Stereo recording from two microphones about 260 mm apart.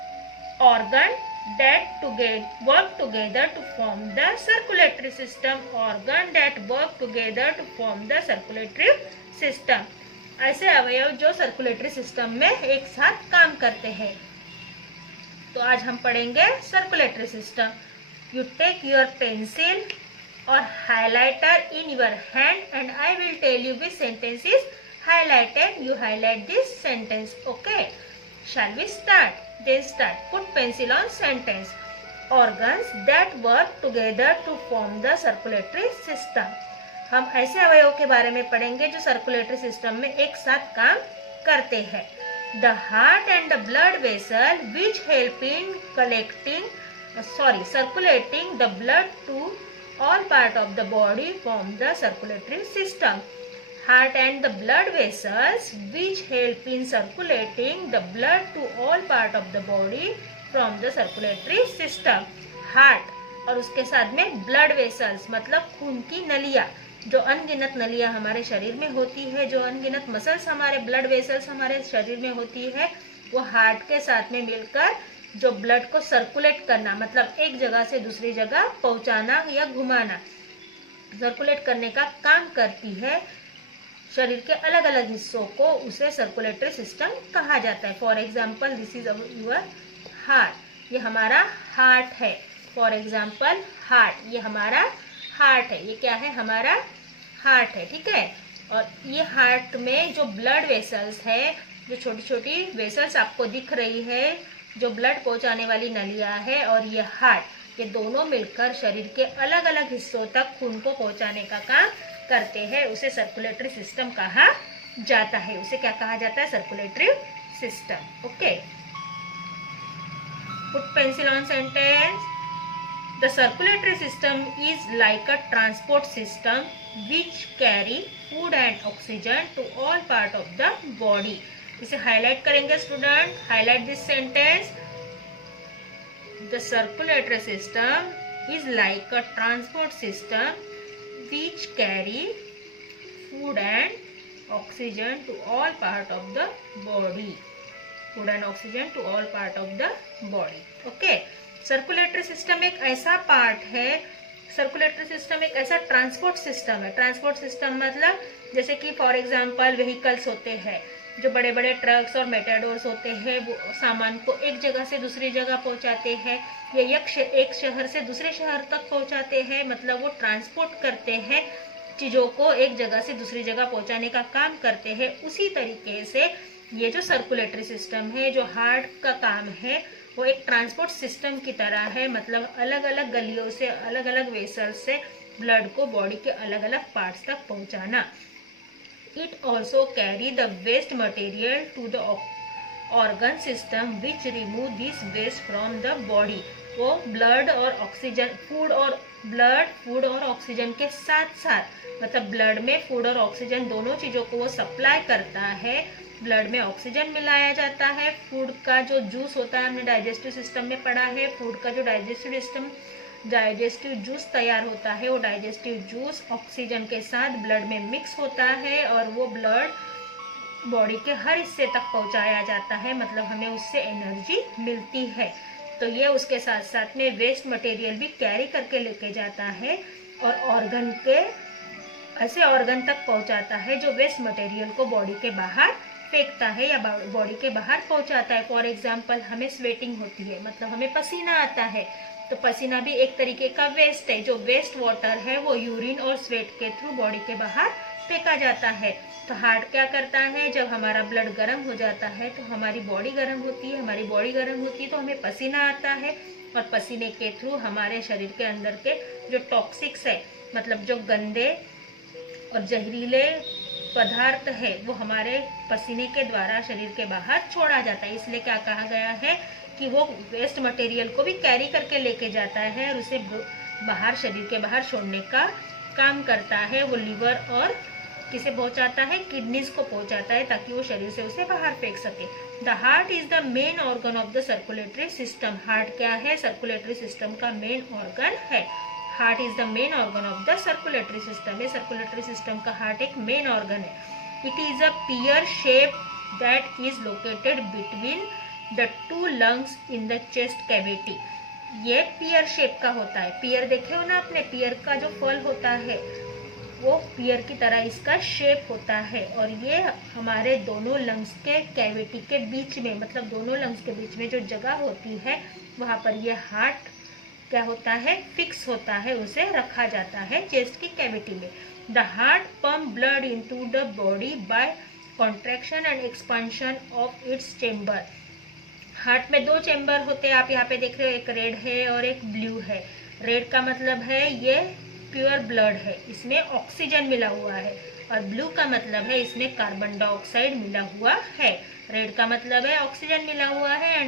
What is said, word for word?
organ that together work together to form the circulatory system. Organ that work together to form the circulatory system. ऐसे अवयव जो circulatory system में एक साथ काम करते हैं. तो आज हम पढ़ेंगे circulatory system. You take your pencil or highlighter in your hand and I will tell you which sentence is highlighted. You highlight this sentence. Okay. Shall we start? Then start. Put pencil on sentence. Organs that work together to form the circulatory system. हम ऐसे अवयवों के बारे में पढ़ेंगे जो circulatory system में एक साथ काम करते हैं. The heart and the blood vessel which help in collecting, uh, sorry, circulating the blood to all part of the body form the circulatory system. Heart and the blood vessels which help in circulating the blood to all part of the body from the circulatory system. Heart और उसके साथ में blood vessels मतलब खून की नलियाँ, जो अनगिनत नलियाँ हमारे शरीर में होती है, जो अनगिनत मसल्स हमारे ब्लड वेसल्स हमारे शरीर में होती है, वो हार्ट के साथ में मिलकर जो ब्लड को सर्कुलेट करना मतलब एक जगह से दूसरी जगह पहुंचाना या घुमाना, सर्कुलेट करने का काम करती है. शरीर के अलग अलग हिस्सों को उसे सर्कुलेटरी सिस्टम कहा जाता है. For example this is your heart, ये हमारा हार्ट है. फॉर एग्जाम्पल हार्ट, ये हमारा हार्ट है. ये क्या है? हमारा हार्ट है. ठीक है. और ये हार्ट में जो ब्लड वेसल्स है, जो छोटी छोटी वेसल्स आपको दिख रही है, जो ब्लड पहुंचाने वाली नलियाँ है, और ये हार्ट, ये दोनों मिलकर शरीर के अलग अलग हिस्सों तक खून को पहुंचाने का काम करते हैं. उसे सर्कुलेटरी सिस्टम कहा जाता है. उसे क्या कहा जाता है? Circulatory system. Okay. Put pencil on sentence. The circulatory system is like a transport system which carry food and oxygen to all part of the body. इसे हाईलाइट करेंगे student. Highlight this sentence. The circulatory system is like a transport system which carry food and oxygen to all part of the body. Food and oxygen to all part of the body. Okay. Circulatory system एक ऐसा part है, circulatory system एक ऐसा transport system है. Transport system मतलब जैसे कि for example vehicles होते हैं, जो बड़े बड़े ट्रक्स और मेटाडोर्स होते हैं, वो सामान को एक जगह से दूसरी जगह पहुंचाते हैं या एक शहर से दूसरे शहर तक पहुंचाते हैं. मतलब वो ट्रांसपोर्ट करते हैं, चीज़ों को एक जगह से दूसरी जगह पहुंचाने का काम करते हैं. उसी तरीके से ये जो सर्कुलेटरी सिस्टम है, जो हार्ट का काम है, वो एक ट्रांसपोर्ट सिस्टम की तरह है. मतलब अलग अलग गलियों से, अलग अलग वेसल्स से ब्लड को बॉडी के अलग अलग पार्ट्स तक पहुँचाना. It also carries the waste material to the organ system, which remove this waste from the body. वो ब्लड और ऑक्सीजन, फूड और ब्लड फूड और ऑक्सीजन के साथ साथ, मतलब ब्लड में फूड और ऑक्सीजन दोनों चीज़ों को वो सप्लाई करता है। ब्लड में ऑक्सीजन मिलाया जाता है, फूड का जो जूस होता है हमने डाइजेस्टिव सिस्टम में पढ़ा है, फूड का जो डाइजेस्टिव सिस्टम डाइजेस्टिव जूस तैयार होता है, वो डाइजेस्टिव जूस ऑक्सीजन के साथ ब्लड में मिक्स होता है और वो ब्लड बॉडी के हर हिस्से तक पहुंचाया जाता है, मतलब हमें उससे एनर्जी मिलती है। तो ये उसके साथ साथ में वेस्ट मटेरियल भी कैरी करके लेके जाता है और ऑर्गन के ऐसे ऑर्गन तक पहुंचाता है जो वेस्ट मटेरियल को बॉडी के बाहर फेंकता है या बॉडी के बाहर पहुंचाता है। फॉर एग्जांपल हमें स्वेटिंग होती है, मतलब हमें पसीना आता है, तो पसीना भी एक तरीके का वेस्ट है। जो वेस्ट वाटर है वो यूरिन और स्वेट के थ्रू बॉडी के बाहर फेंका जाता है। तो हार्ट क्या करता है, जब हमारा ब्लड गर्म हो जाता है तो हमारी बॉडी गर्म होती है, हमारी बॉडी गर्म होती है तो हमें पसीना आता है और पसीने के थ्रू हमारे शरीर के अंदर के जो टॉक्सिक्स है, मतलब जो गंदे और जहरीले पदार्थ है, वो हमारे पसीने के द्वारा शरीर के बाहर छोड़ा जाता है। इसलिए क्या कहा गया है कि वो वेस्ट मटेरियल को भी कैरी करके लेके जाता है और उसे बाहर शरीर के बाहर छोड़ने का काम करता है। वो लीवर और किसे पहुंचाता है, किडनीज को पहुंचाता है ताकि वो शरीर से उसे बाहर फेंक सके। The heart is the main organ of the circulatory system. Heart क्या है, सर्कुलेटरी सिस्टम का मेन ऑर्गन है। Heart is the main organ of the circulatory system. ये सर्कुलेटरी सिस्टम का हार्ट एक मेन ऑर्गन है। It is a peer shape that is located between the two lungs in the chest cavity. ये पियर shape का होता है। पियर देखे हो ना आपने, पियर का जो फल होता है वो पियर की तरह इसका शेप होता है और ये हमारे दोनों लंग्स के कैविटी के बीच में, मतलब दोनों लंग्स के बीच में जो जगह होती है वहाँ पर ये हार्ट क्या होता है, फिक्स होता है, उसे रखा जाता है चेस्ट की कैविटी में। The heart pump blood into the body by contraction and expansion of its chamber. Heart में दो चेम्बर होते हैं, आप यहाँ पे देख रहे हो, एक रेड है और एक ब्लू है। रेड का मतलब है ये प्योर ब्लड है, इसमें ऑक्सीजन मिला हुआ है, और ब्लू का मतलब है इसमें कार्बन डाइऑक्साइड मिला हुआ है। रेड का मतलब है ऑक्सीजन मिला हुआ है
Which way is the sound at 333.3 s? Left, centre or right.
Right.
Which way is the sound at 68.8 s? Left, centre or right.
Right.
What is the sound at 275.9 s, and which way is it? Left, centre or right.
A woman's voice, right.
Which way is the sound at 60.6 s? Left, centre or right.
Right.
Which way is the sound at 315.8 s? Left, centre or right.
Right.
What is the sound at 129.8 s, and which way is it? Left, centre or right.
A woman's voice, right.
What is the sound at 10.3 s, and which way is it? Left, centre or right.
Speech, right.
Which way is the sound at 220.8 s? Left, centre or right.
Right.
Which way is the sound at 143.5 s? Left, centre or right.
Right.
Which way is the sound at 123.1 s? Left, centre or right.
Right.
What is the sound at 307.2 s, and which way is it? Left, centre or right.
A woman's voice, right.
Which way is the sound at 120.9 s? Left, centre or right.
Right.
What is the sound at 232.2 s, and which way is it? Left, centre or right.
A woman's voice, right.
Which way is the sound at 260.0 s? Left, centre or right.
Right.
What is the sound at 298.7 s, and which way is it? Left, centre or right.
A woman's voice, right.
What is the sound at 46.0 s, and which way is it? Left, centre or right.
A woman's voice, right.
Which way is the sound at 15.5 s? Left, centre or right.
Right.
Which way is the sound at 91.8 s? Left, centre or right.
Right.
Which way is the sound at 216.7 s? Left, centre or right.
Right.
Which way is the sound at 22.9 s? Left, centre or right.
Right.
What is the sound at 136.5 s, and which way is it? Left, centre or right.
A woman's voice, right.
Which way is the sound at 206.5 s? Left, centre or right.
Right.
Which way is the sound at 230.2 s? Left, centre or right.
Right.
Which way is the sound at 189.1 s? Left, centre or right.
Right.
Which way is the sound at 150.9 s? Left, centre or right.
Right.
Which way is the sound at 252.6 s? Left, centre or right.
Right.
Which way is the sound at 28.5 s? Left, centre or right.
Right.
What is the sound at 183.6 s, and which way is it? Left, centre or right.
Speech, right.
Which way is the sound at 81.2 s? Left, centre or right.
Right.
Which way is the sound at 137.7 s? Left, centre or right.
Right.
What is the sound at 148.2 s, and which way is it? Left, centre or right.
A woman's voice, right.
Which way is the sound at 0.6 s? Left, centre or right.
Right.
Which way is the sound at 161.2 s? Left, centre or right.
Right.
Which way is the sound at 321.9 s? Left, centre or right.
Right.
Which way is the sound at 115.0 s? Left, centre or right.
Right.